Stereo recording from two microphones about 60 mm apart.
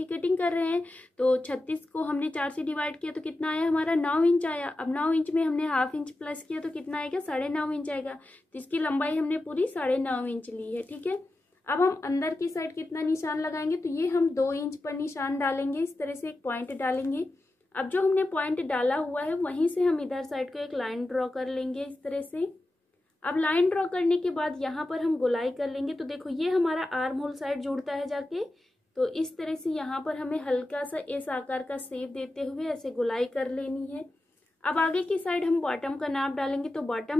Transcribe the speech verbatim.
Cutting कर रहे हैं तो छत्तीस को हमने चार से डिवाइड किया तो कितना आया हमारा नौ इंच आया। अब नौ इंच में हमने हाफ इंच प्लस किया तो कितना आएगा साढ़े नौ इंच आएगा। तो इसकी लंबाई हमने पूरी साढ़े नौ इंच ली है। ठीक है, अब हम अंदर की साइड कितना निशान लगाएंगे तो ये हम दो इंच पर निशान डालेंगे, इस तरह से एक पॉइंट डालेंगे। अब जो हमने पॉइंट डाला हुआ है वहीं से हम इधर साइड को एक लाइन ड्रॉ कर लेंगे इस तरह से। अब लाइन ड्रॉ करने के बाद यहाँ पर हम गोलाई कर लेंगे। तो देखो ये हमारा आर्म होल साइड जुड़ता है जाके, तो इस तरह से यहाँ पर हमें हल्का सा इस आकार का शेप देते हुए ऐसे गोलाई कर लेनी है। अब आगे की साइड हम बॉटम का नाप डालेंगे। तो बॉटम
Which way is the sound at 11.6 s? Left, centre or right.
Left.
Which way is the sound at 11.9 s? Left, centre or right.
Left.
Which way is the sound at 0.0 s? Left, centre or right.
Left.